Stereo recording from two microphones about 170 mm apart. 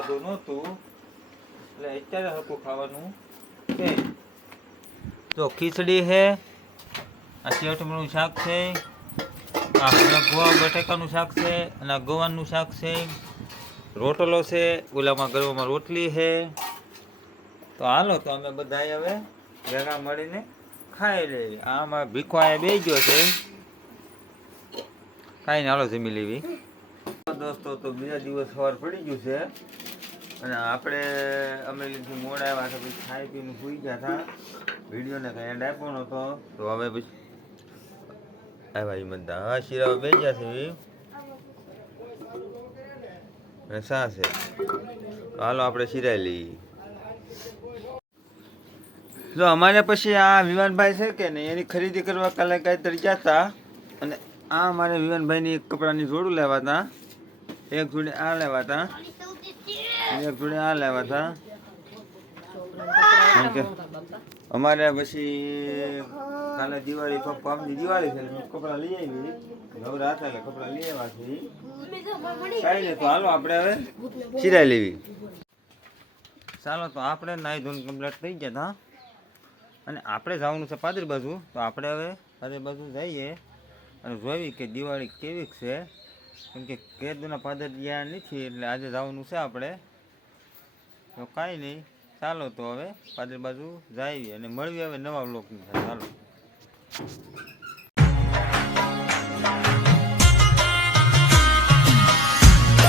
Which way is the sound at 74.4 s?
Centre (ahead or behind).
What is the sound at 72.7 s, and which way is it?
A man's voice, 35° left (ahead or behind).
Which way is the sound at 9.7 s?
75° right (ahead or behind).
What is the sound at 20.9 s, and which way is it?
Speech, 10° left (ahead or behind).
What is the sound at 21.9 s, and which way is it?
Speech, 5° left (ahead or behind).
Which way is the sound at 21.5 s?
35° left (ahead or behind).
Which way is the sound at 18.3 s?
30° left (ahead or behind).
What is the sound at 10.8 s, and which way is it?
Speech, centre (ahead or behind).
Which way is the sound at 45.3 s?
Centre (ahead or behind).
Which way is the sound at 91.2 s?
Centre (ahead or behind).